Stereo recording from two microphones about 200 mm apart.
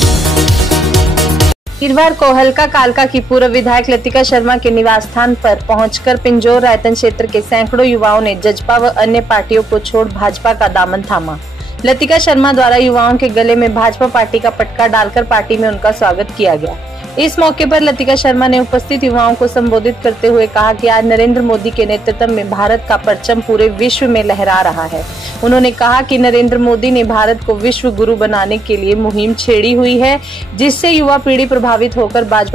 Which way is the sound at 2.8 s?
Centre (ahead or behind).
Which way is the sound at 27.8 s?
15° left (ahead or behind).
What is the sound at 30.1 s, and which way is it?
A woman's voice, 25° left (ahead or behind).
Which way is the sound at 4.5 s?
10° left (ahead or behind).